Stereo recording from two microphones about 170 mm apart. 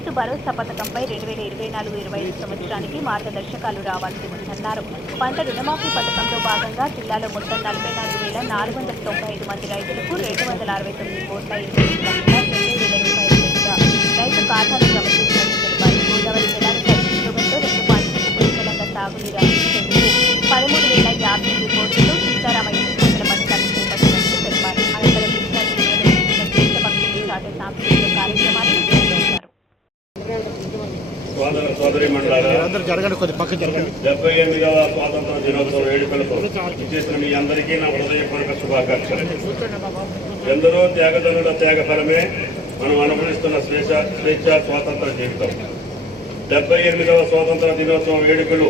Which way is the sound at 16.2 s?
25° left (ahead or behind).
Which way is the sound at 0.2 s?
Centre (ahead or behind).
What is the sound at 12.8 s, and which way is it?
Bagpipes, 20° left (ahead or behind).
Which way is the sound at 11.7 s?
10° left (ahead or behind).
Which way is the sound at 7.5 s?
10° right (ahead or behind).